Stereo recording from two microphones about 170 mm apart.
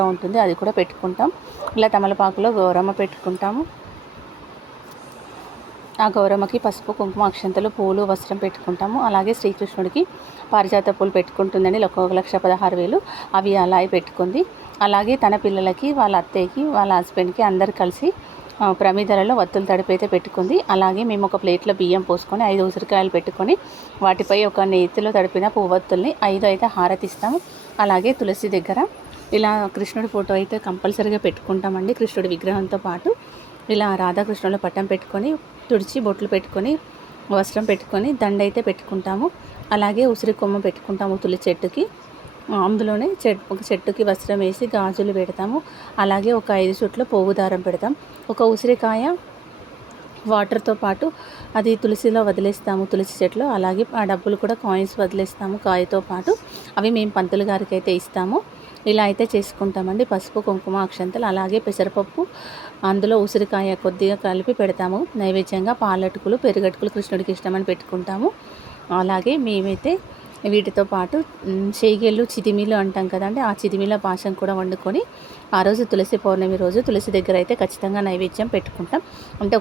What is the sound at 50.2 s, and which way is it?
A woman's voice, 5° left (ahead or behind).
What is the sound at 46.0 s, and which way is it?
A woman's voice, centre (ahead or behind).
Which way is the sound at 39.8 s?
Centre (ahead or behind).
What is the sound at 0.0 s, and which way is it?
Speech, 10° left (ahead or behind).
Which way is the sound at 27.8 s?
Centre (ahead or behind).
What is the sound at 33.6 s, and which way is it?
Speech, centre (ahead or behind).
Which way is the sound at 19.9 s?
5° left (ahead or behind).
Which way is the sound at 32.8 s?
25° left (ahead or behind).